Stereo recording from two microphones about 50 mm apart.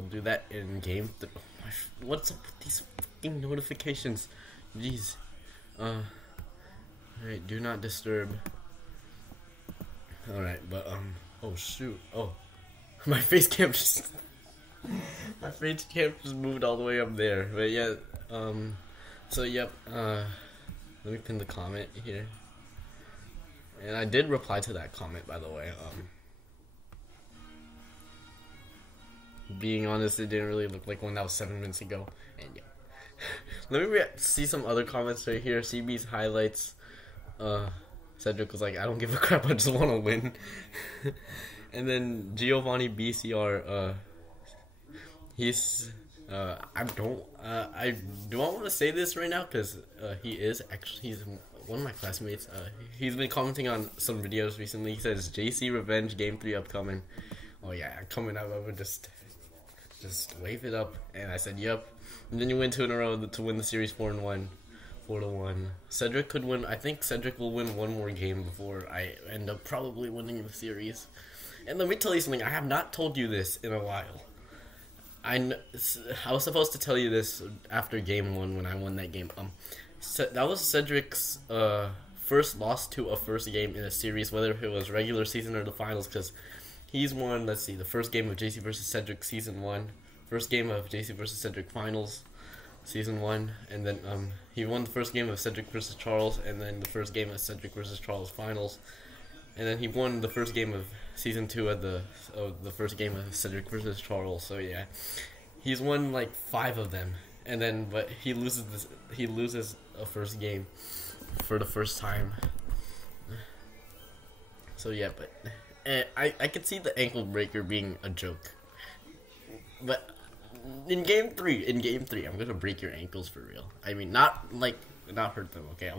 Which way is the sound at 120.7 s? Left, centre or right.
Centre.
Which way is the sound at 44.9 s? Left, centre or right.
Centre.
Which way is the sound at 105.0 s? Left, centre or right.
Centre.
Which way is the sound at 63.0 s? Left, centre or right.
Centre.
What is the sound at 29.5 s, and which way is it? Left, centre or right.
Speech, centre.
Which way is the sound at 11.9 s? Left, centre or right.
Centre.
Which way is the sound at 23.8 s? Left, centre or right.
Centre.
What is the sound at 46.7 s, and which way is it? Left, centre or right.
Speech, centre.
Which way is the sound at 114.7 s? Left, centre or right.
Centre.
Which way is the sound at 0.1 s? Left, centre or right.
Centre.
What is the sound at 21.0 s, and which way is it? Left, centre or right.
Speech, centre.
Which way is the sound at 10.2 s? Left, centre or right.
Centre.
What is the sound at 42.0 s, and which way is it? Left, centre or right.
Speech, centre.